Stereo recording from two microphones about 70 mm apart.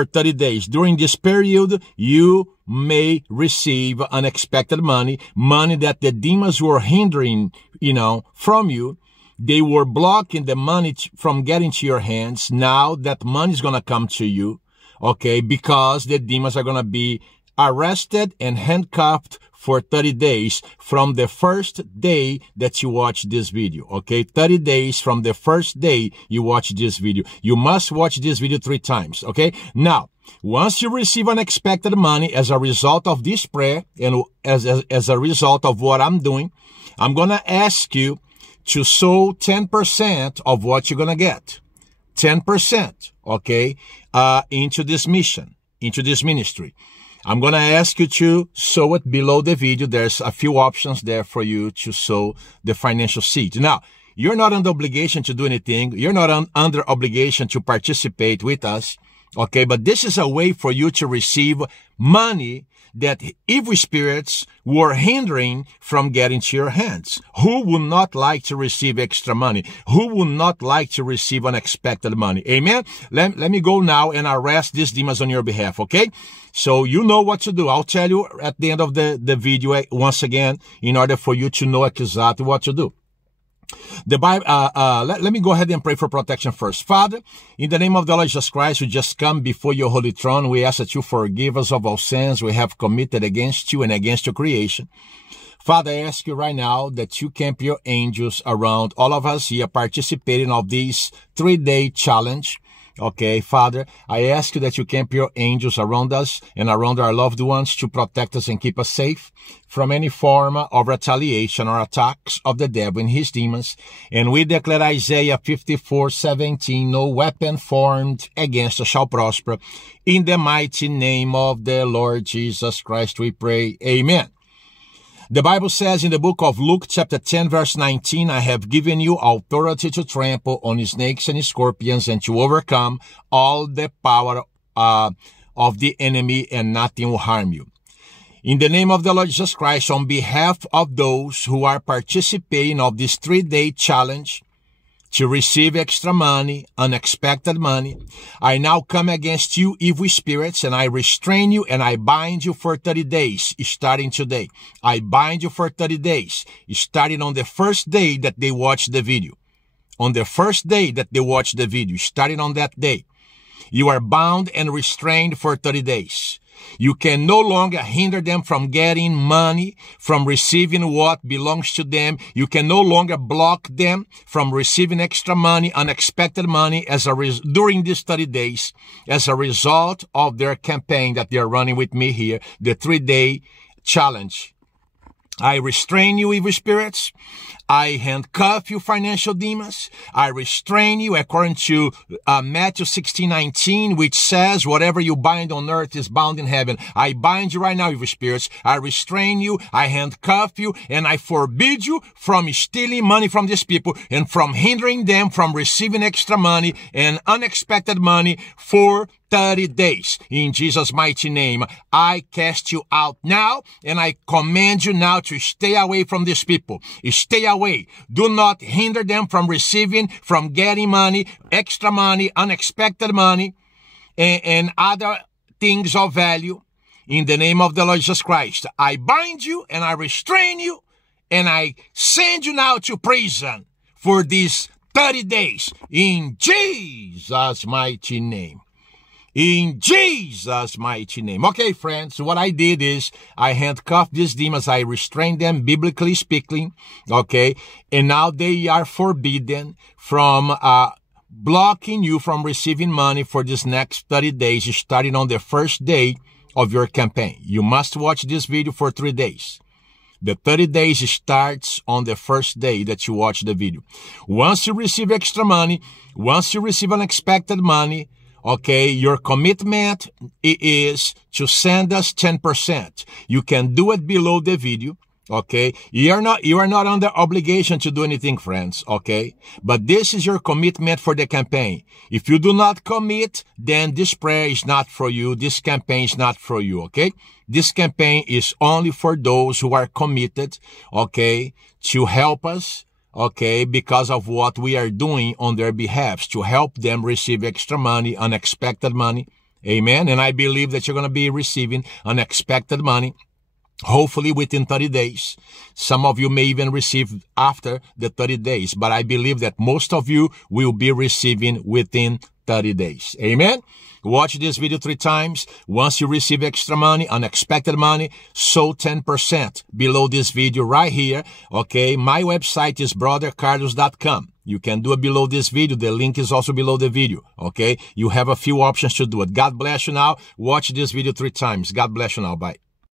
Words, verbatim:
thirty days. During this period, you may receive unexpected money, money that the demons were hindering, you know, from you. They were blocking the money from getting to your hands. Now that money is going to come to you, okay, because the demons are going to be arrested and handcuffed for thirty days from the first day that you watch this video, okay? thirty days from the first day you watch this video. You must watch this video three times, okay? Now, once you receive unexpected money as a result of this prayer and as, as, as a result of what I'm doing, I'm going to ask you to sow ten percent of what you're going to get. ten percent, okay, uh, into this mission, into this ministry. I'm going to ask you to sow it below the video. There's a few options there for you to sow the financial seed. Now, you're not under obligation to do anything. You're not un under obligation to participate with us. Okay, but this is a way for you to receive money that evil spirits were hindering from getting to your hands. Who would not like to receive extra money? Who would not like to receive unexpected money? Amen? Let, let me go now and arrest these demons on your behalf, okay? So you know what to do. I'll tell you at the end of the, the video once again in order for you to know exactly what to do. The Bible, uh, uh, let, let me go ahead and pray for protection first. Father, in the name of the Lord Jesus Christ, we just come before your holy throne. We ask that you forgive us of all sins we have committed against you and against your creation. Father, I ask you right now that you camp your angels around all of us here participating of this three-day challenge. Okay, Father, I ask you that you camp your angels around us and around our loved ones to protect us and keep us safe from any form of retaliation or attacks of the devil and his demons. And we declare Isaiah fifty-four seventeen, no weapon formed against us shall prosper. In the mighty name of the Lord Jesus Christ, we pray. Amen. The Bible says in the book of Luke chapter ten verse nineteen, I have given you authority to trample on snakes and scorpions and to overcome all the power uh, of the enemy, and nothing will harm you. In the name of the Lord Jesus Christ, on behalf of those who are participating of this three-day challenge to receive extra money, unexpected money, I now come against you, evil spirits, and I restrain you and I bind you for thirty days, starting today. I bind you for thirty days, starting on the first day that they watch the video. On the first day that they watch the video, starting on that day, you are bound and restrained for thirty days. You can no longer hinder them from getting money, from receiving what belongs to them. You can no longer block them from receiving extra money, unexpected money as a res during these thirty days as a result of their campaign that they are running with me here, the three-day challenge. I restrain you, evil spirits. I handcuff you, financial demons. I restrain you according to uh, Matthew sixteen nineteen, which says, whatever you bind on earth is bound in heaven. I bind you right now, evil spirits. I restrain you. I handcuff you. And I forbid you from stealing money from these people and from hindering them from receiving extra money and unexpected money for thirty days. In Jesus' mighty name, I cast you out now, and I command you now to stay away from these people. Stay away. Do not hinder them from receiving, from getting money, extra money, unexpected money, and, and other things of value. In the name of the Lord Jesus Christ, I bind you and I restrain you, and I send you now to prison for these thirty days. In Jesus' mighty name. In Jesus' mighty name. Okay, friends, what I did is I handcuffed these demons. I restrained them, biblically speaking, okay? And now they are forbidden from uh blocking you from receiving money for this next thirty days, starting on the first day of your campaign. You must watch this video for three days. The thirty days starts on the first day that you watch the video. Once you receive extra money, once you receive unexpected money, okay, your commitment is to send us ten percent. You can do it below the video, okay? You are not, you are not under obligation to do anything, friends, okay? But this is your commitment for the campaign. If you do not commit, then this prayer is not for you. This campaign is not for you, okay? This campaign is only for those who are committed, okay, to help us, okay, because of what we are doing on their behalf, to help them receive extra money, unexpected money. Amen. And I believe that you're going to be receiving unexpected money, hopefully within thirty days. Some of you may even receive after the thirty days, but I believe that most of you will be receiving within thirty days. Amen. Watch this video three times. Once you receive extra money, unexpected money, sow ten percent below this video right here. Okay. My website is brother carlos dot com. You can do it below this video. The link is also below the video. Okay. You have a few options to do it. God bless you now. Watch this video three times. God bless you now. Bye.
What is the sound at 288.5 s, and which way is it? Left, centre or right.
Speech, centre.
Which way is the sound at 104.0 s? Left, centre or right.
Centre.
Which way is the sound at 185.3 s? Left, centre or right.
Centre.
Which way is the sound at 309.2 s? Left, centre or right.
Centre.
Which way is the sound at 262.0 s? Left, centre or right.
Centre.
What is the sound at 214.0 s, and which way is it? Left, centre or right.
A man's voice, centre.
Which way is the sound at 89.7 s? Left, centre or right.
Centre.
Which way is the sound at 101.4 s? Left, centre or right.
Left.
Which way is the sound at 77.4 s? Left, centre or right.
Left.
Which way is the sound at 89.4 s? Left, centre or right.
Left.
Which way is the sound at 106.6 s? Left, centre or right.
Centre.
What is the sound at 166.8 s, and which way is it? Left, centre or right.
Speech, centre.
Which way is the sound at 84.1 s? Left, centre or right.
Centre.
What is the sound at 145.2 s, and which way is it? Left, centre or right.
Speech, centre.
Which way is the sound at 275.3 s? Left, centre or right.
Centre.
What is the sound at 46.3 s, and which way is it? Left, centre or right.
A man's voice, left.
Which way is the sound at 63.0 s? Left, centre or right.
Centre.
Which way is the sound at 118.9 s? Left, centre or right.
Centre.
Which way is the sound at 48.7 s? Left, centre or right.
Left.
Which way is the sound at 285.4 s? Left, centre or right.
Centre.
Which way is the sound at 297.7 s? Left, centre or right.
Centre.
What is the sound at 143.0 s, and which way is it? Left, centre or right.
Speech, centre.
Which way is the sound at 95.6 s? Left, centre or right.
Centre.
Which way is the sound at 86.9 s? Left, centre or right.
Centre.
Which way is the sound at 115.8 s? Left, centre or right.
Centre.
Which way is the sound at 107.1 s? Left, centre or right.
Left.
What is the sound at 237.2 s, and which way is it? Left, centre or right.
Speech, centre.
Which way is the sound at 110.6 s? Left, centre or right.
Centre.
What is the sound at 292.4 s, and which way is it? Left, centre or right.
Speech, centre.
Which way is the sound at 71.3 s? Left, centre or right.
Left.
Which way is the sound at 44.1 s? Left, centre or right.
Centre.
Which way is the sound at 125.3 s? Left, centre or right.
Centre.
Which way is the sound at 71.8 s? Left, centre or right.
Centre.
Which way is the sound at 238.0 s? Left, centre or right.
Centre.